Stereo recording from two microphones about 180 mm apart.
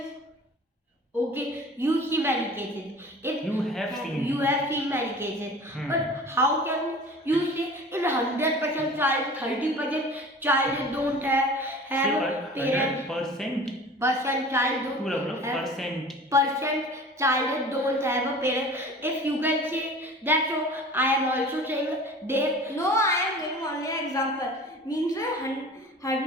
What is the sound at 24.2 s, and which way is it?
A woman's voice, 20° left (ahead or behind).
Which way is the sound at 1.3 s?
10° right (ahead or behind).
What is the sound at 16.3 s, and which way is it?
Speech, 15° right (ahead or behind).